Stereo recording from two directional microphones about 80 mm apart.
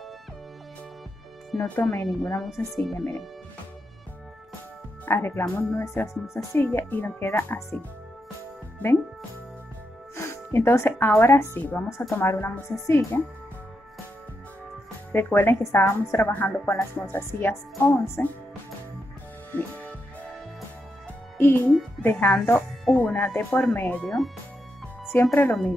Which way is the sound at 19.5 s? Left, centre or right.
Left.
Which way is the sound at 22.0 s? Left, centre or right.
Left.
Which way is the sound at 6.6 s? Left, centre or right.
Left.